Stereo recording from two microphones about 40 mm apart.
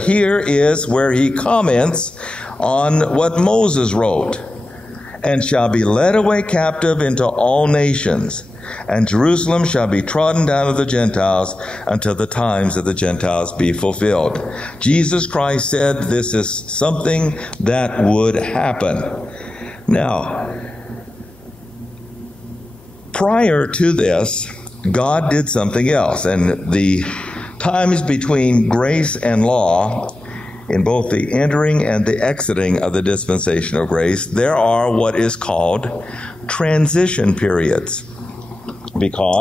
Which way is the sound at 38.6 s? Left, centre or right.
Left.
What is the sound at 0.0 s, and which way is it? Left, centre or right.
Speech, left.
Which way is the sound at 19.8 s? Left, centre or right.
Left.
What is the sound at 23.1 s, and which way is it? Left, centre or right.
Speech, left.